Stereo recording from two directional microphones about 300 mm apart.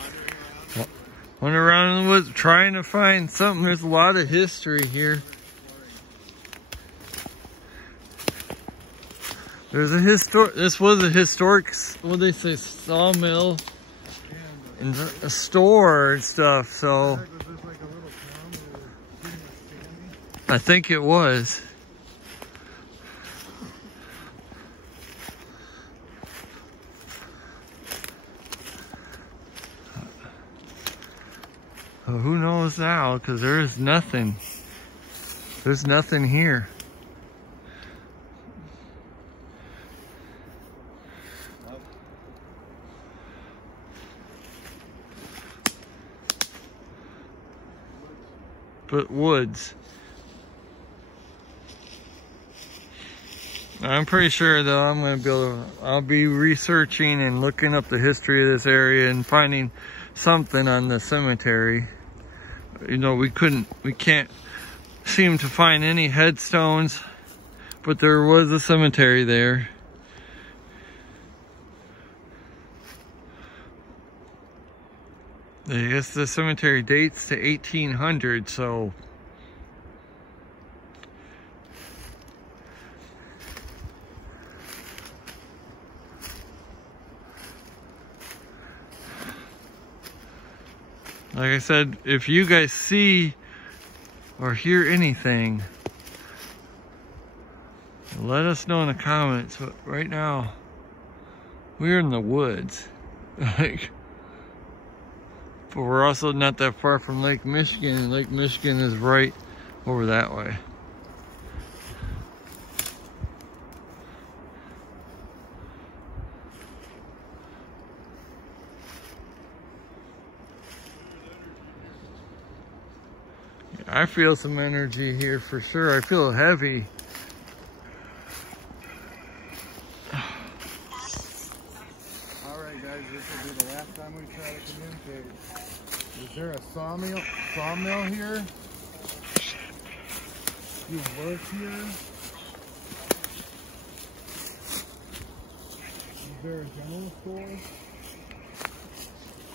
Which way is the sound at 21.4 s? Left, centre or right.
Centre.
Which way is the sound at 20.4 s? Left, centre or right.
Centre.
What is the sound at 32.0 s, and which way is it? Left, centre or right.
Speech, centre.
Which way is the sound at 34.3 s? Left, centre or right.
Left.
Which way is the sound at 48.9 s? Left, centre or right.
Centre.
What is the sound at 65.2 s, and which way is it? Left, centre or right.
Speech, centre.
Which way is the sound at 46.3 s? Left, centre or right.
Centre.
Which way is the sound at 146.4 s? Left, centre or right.
Right.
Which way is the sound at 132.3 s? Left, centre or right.
Centre.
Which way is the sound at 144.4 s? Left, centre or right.
Centre.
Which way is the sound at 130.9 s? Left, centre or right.
Centre.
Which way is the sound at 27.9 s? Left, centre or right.
Centre.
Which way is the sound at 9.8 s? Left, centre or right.
Centre.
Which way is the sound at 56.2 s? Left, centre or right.
Centre.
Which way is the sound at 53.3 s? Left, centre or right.
Left.